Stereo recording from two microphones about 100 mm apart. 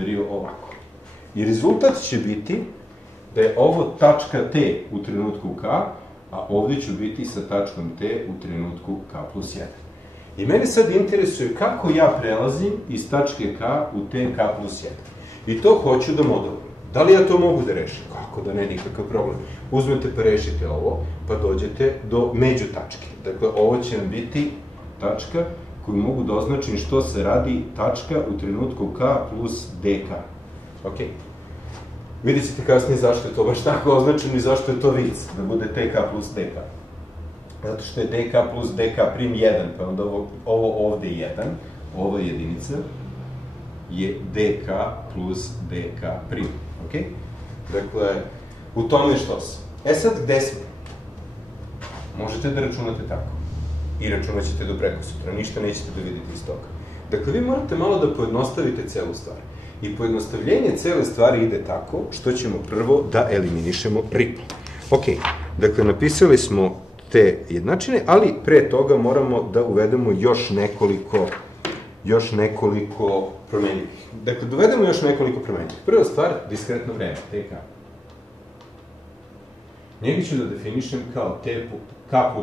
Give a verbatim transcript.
ovako. I rezultat će biti da je ovo tačka T u trenutku K, a ovdje ću biti sa tačkom T u trenutku K plus jedan. I mene sad interesuje kako ja prelazim iz tačke K u T K plus jedan. I to hoću da modelujem. Da li ja to mogu da rešim? Kako da ne, nikakav problem. Uzmete pa rešite ovo, pa dođete do među tačke. Dakle, ovo će nam biti tačka koju mogu da označim što se radi tačka u trenutku K plus dk. Ok. Vidjet ćete kasnije zašto je to baš tako označeno i zašto je to vic, da bude tk plus dk. Zato što je dk plus dk prim jedan, pa onda ovo ovde je jedan, ova jedinica je dk plus dk prim. Ok? Dakle, u tome što sam. E sad, gde smo? Možete da računate tako. I računat ćete do preko sutra, ništa nećete da vidite iz toga. Dakle, vi morate malo da pojednostavite celu stvar. I pojednostavljenje cele stvari ide tako što ćemo prvo da eliminišemo ripple. Ok, dakle, napisali smo te jednačine, ali pre toga moramo da uvedemo još nekoliko još nekoliko promenljivih. Dakle, dovedemo još nekoliko promenljivih. Prva stvar, diskretno vreme, tk. Njega ću da definišem kao k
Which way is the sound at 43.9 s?
10° left (ahead or behind).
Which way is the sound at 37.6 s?
20° left (ahead or behind).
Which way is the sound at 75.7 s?
15° left (ahead or behind).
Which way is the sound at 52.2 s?
20° left (ahead or behind).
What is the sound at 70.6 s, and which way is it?
Speech, 10° left (ahead or behind).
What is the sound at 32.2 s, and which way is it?
Speech, 20° left (ahead or behind).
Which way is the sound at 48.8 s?
35° left (ahead or behind).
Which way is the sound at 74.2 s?
45° left (ahead or behind).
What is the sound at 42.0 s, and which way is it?
Speech, 10° left (ahead or behind).